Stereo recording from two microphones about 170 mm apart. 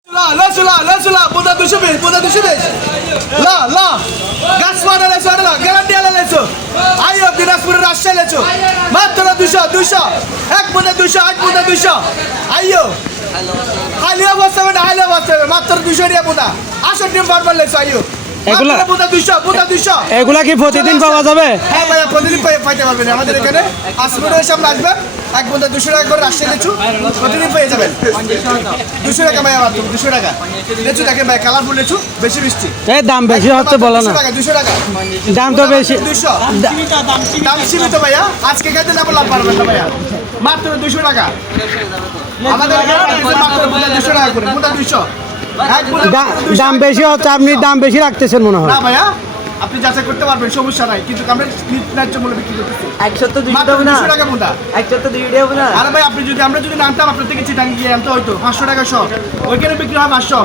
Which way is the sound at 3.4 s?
25° right (ahead or behind).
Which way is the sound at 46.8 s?
25° right (ahead or behind).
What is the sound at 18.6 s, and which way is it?
A man's voice, centre (ahead or behind).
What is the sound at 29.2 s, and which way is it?
Speech, 20° right (ahead or behind).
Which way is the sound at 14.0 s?
20° right (ahead or behind).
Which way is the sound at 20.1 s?
15° right (ahead or behind).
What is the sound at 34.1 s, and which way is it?
Speech, 20° right (ahead or behind).